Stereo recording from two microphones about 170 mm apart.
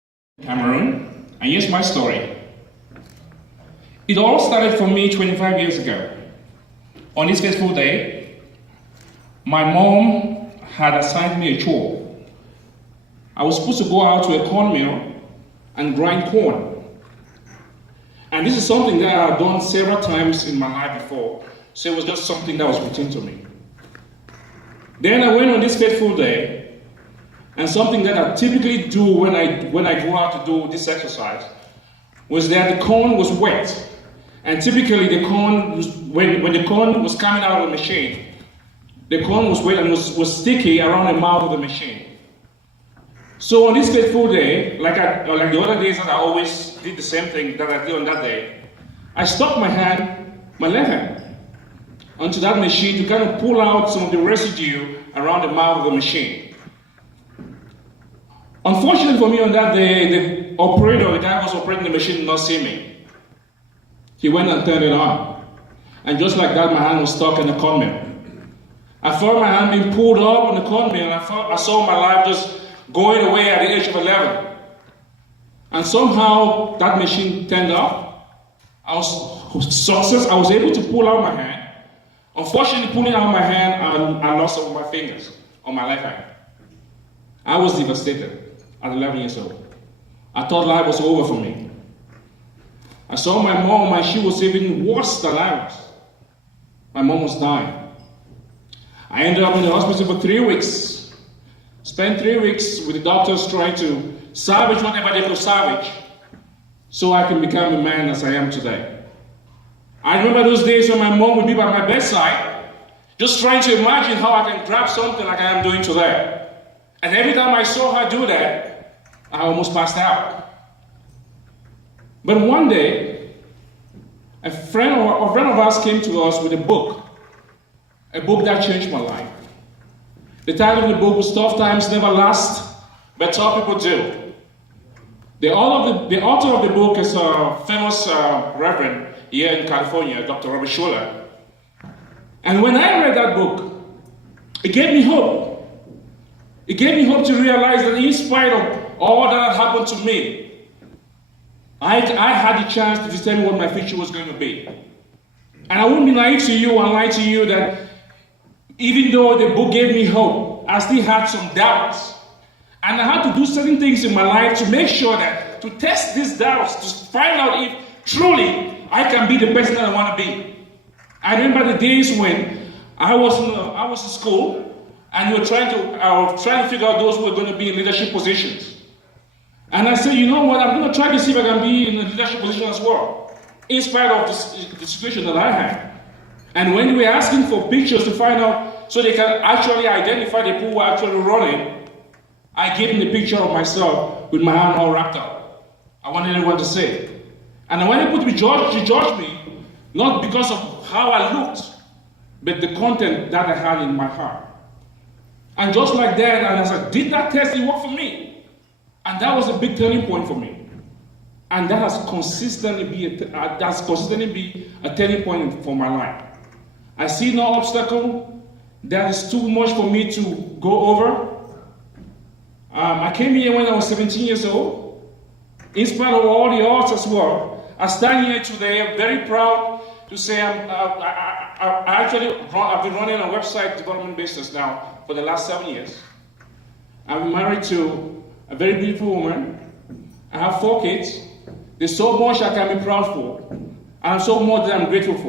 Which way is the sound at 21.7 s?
35° right (ahead or behind).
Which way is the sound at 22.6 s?
35° right (ahead or behind).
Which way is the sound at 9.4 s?
30° right (ahead or behind).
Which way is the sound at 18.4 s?
40° right (ahead or behind).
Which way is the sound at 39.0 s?
35° right (ahead or behind).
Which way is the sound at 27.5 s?
40° right (ahead or behind).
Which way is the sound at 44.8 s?
40° right (ahead or behind).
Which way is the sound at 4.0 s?
40° right (ahead or behind).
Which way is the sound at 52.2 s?
40° right (ahead or behind).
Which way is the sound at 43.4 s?
35° right (ahead or behind).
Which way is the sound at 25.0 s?
35° right (ahead or behind).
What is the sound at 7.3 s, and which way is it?
A man's voice, 30° right (ahead or behind).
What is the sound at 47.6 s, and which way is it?
A man's voice, 35° right (ahead or behind).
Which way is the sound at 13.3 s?
35° right (ahead or behind).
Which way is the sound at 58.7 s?
40° right (ahead or behind).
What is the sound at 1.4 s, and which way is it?
A man's voice, 45° right (ahead or behind).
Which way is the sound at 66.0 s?
40° right (ahead or behind).